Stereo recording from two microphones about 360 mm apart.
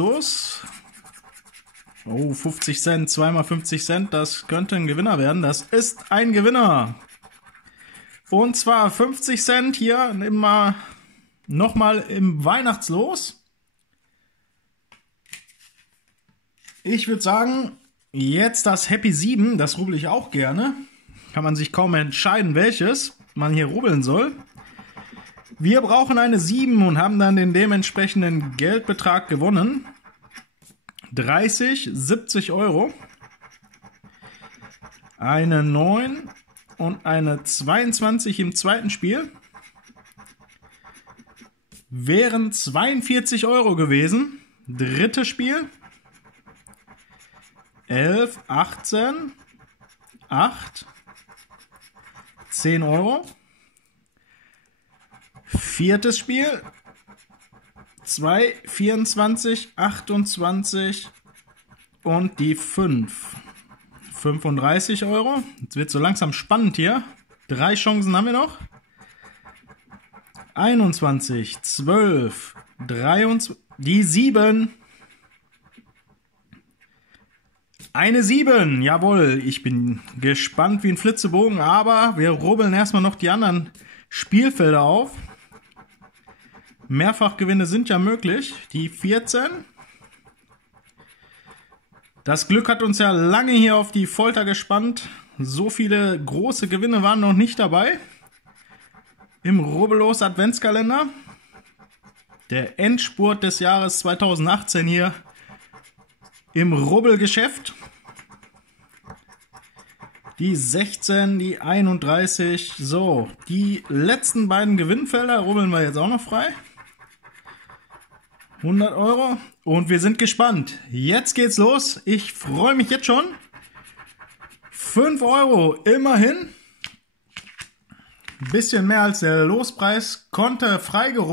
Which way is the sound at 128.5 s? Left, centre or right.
Centre.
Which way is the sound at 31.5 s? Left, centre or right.
Centre.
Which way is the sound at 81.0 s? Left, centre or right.
Centre.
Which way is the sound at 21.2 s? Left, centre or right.
Left.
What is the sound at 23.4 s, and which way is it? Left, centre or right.
Speech, left.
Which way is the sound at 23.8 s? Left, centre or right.
Left.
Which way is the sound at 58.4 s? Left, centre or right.
Centre.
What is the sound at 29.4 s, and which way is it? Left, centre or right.
Speech, left.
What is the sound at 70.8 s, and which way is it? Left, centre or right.
Speech, left.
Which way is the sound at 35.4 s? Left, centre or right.
Left.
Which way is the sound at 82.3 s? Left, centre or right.
Left.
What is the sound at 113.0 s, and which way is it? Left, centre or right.
Speech, left.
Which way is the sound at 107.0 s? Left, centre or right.
Centre.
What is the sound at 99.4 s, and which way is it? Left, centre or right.
Speech, left.